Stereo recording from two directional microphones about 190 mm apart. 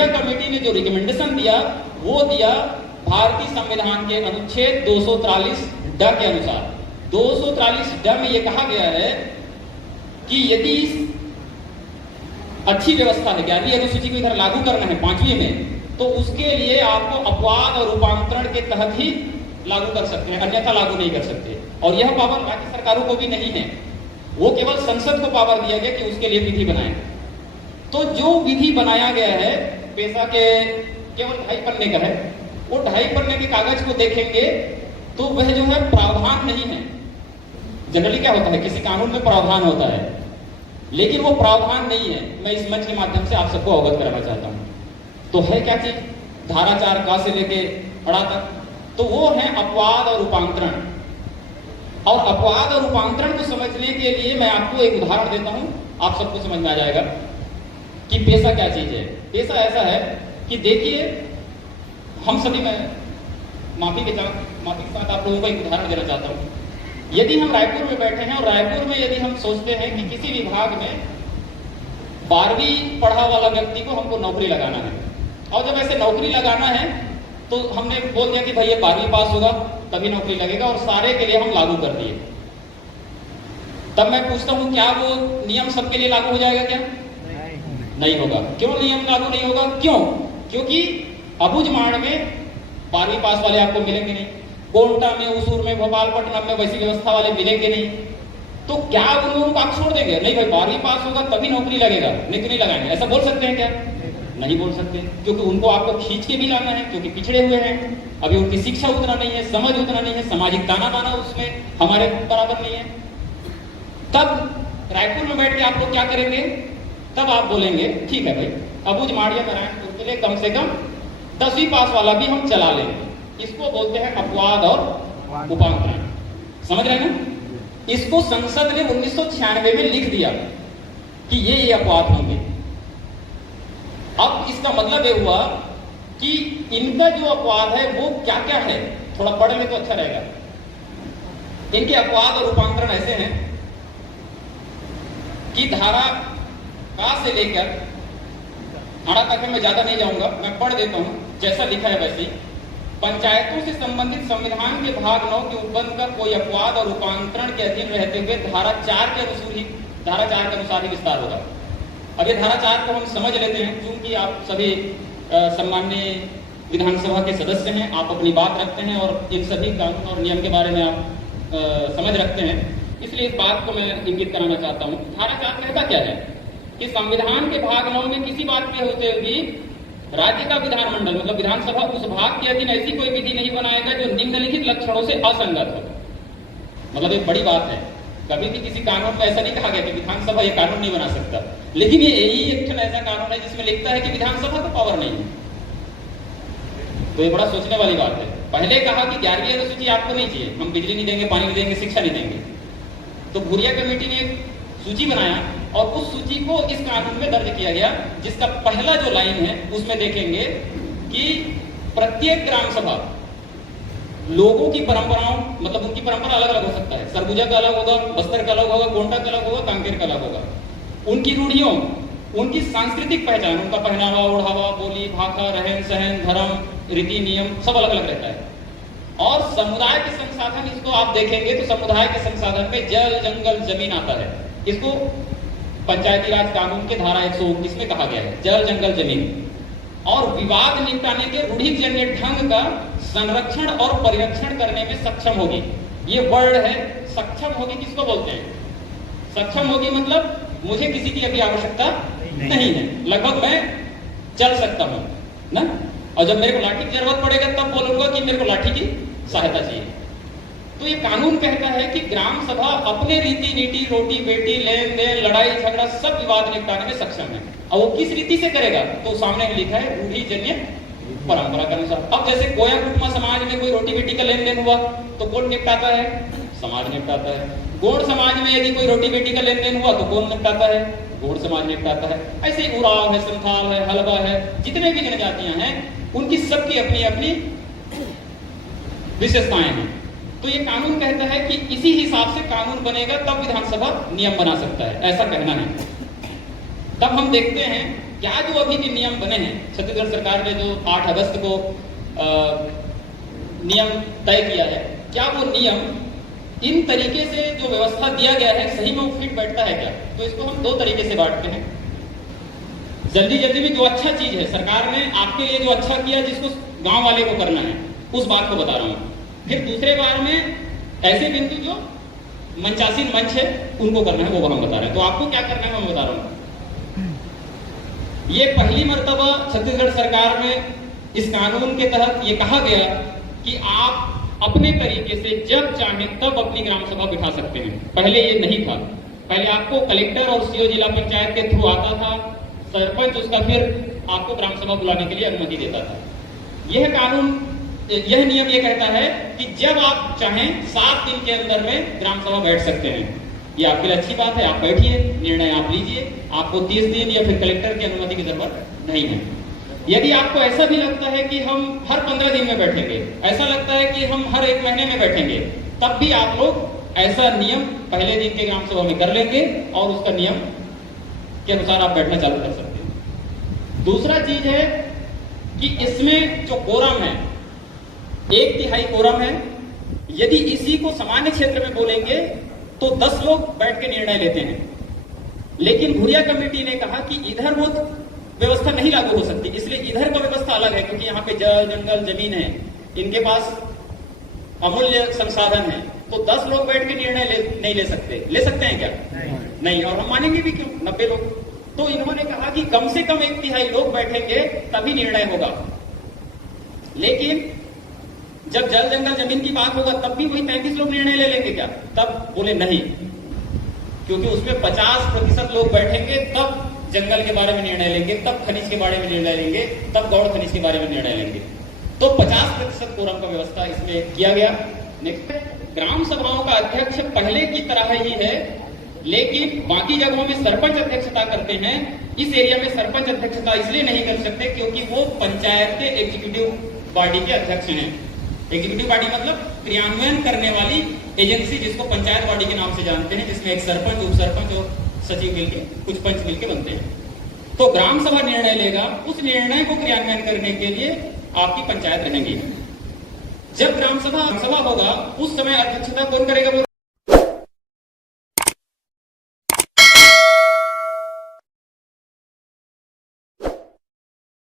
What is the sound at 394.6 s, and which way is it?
A man's voice, 40° right (ahead or behind).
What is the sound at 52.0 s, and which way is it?
A man's voice, 25° right (ahead or behind).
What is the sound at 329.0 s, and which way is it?
A man's voice, 30° right (ahead or behind).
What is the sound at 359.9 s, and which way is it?
A man's voice, 35° right (ahead or behind).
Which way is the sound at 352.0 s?
35° right (ahead or behind).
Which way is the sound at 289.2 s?
30° right (ahead or behind).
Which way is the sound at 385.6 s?
40° right (ahead or behind).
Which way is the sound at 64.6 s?
25° right (ahead or behind).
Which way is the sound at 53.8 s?
25° right (ahead or behind).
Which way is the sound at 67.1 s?
30° right (ahead or behind).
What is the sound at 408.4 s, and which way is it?
A man's voice, 40° right (ahead or behind).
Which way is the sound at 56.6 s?
25° right (ahead or behind).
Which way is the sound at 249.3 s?
30° right (ahead or behind).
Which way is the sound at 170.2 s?
30° right (ahead or behind).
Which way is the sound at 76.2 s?
25° right (ahead or behind).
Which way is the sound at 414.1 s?
40° right (ahead or behind).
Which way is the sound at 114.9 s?
30° right (ahead or behind).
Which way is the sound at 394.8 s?
40° right (ahead or behind).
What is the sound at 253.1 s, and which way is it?
Speech, 30° right (ahead or behind).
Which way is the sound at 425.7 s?
35° right (ahead or behind).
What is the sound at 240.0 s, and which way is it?
A man's voice, 30° right (ahead or behind).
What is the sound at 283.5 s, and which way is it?
A man's voice, 30° right (ahead or behind).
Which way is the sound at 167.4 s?
30° right (ahead or behind).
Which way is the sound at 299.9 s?
30° right (ahead or behind).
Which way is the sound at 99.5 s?
25° right (ahead or behind).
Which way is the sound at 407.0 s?
40° right (ahead or behind).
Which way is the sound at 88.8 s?
30° right (ahead or behind).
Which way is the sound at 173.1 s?
30° right (ahead or behind).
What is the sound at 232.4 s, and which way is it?
Speech, 30° right (ahead or behind).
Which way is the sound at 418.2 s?
40° right (ahead or behind).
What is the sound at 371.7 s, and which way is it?
A man's voice, 35° right (ahead or behind).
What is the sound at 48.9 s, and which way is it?
A man's voice, 25° right (ahead or behind).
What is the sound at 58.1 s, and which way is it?
A man's voice, 25° right (ahead or behind).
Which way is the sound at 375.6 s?
30° right (ahead or behind).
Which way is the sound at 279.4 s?
30° right (ahead or behind).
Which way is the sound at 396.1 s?
40° right (ahead or behind).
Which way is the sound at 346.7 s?
35° right (ahead or behind).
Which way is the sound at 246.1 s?
30° right (ahead or behind).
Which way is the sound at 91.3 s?
25° right (ahead or behind).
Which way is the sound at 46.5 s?
25° right (ahead or behind).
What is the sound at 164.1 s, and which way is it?
A woman's voice, 25° right (ahead or behind).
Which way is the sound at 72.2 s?
25° right (ahead or behind).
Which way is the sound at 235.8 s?
30° right (ahead or behind).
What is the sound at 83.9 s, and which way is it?
Speech, 25° right (ahead or behind).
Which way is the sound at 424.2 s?
40° right (ahead or behind).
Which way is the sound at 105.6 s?
30° right (ahead or behind).